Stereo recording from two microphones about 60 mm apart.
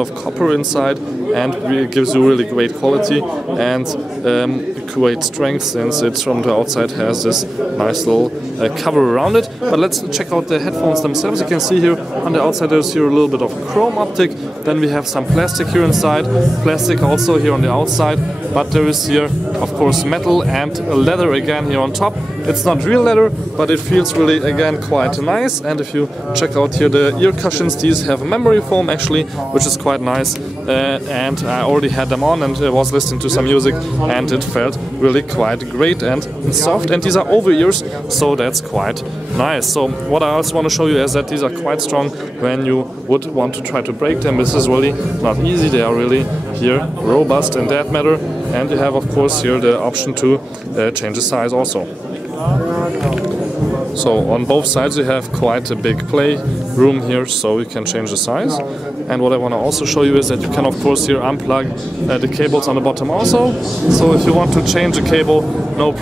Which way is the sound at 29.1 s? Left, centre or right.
Centre.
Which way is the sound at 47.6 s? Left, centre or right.
Left.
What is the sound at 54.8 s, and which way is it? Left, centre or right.
Speech, centre.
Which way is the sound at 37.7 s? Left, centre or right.
Centre.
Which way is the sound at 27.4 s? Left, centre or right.
Centre.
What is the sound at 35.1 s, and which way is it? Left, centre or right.
Speech, centre.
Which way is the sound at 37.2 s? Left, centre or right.
Centre.